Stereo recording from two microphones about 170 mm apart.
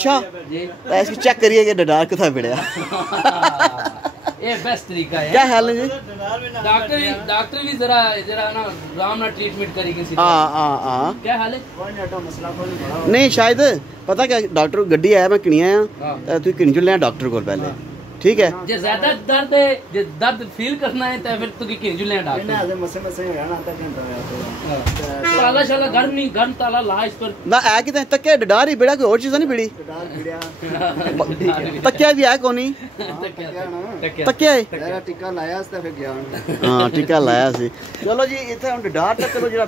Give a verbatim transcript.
अच्छा तो इसको चेक करिए कि डडार कितना मिले ये बेस्ट तरीका है। क्या हाल है जी? डॉक्टर भी डॉक्टर भी जरा जरा ना आराम ना ट्रीटमेंट करेगी। हाँ हाँ हाँ क्या हाल है? नहीं शायद पता क्या डॉक्टर गड्डी आया मैं किनिया आ तू किन चुले डॉक्टर को पहले ठीक है जे ज्यादा दर्द है जे दर्द फील करना है तो फिर तू की किन चुले डॉक्टर ना मसे मसे रहना आता घंटा ताला शाला गर्म नहीं गर्म ताला ला इस पर ना आ कि तक के डडार ही बेड़ा कोई और चीज नहीं बिड़ी डडार बिड़या तकिया भी है कोनी तकिया है टिक्का लाया फिर गया हां टिक्का लाया सी चलो जी इथे हम डडार तक चलो जरा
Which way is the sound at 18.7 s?
50° left (ahead or behind).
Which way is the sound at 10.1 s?
5° right (ahead or behind).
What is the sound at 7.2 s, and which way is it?
A man's voice, 25° left (ahead or behind).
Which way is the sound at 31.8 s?
5° right (ahead or behind).